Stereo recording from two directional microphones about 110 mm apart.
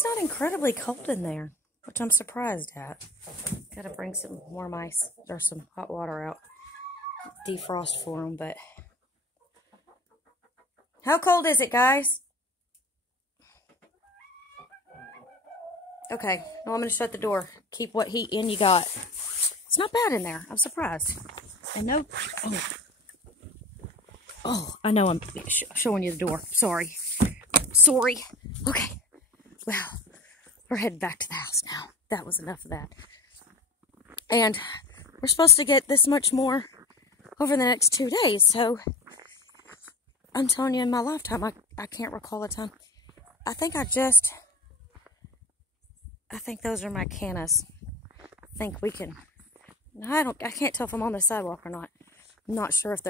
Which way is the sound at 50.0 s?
25° left (ahead or behind).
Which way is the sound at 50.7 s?
15° left (ahead or behind).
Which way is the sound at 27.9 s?
Centre (ahead or behind).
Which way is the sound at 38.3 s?
55° left (ahead or behind).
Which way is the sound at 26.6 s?
15° right (ahead or behind).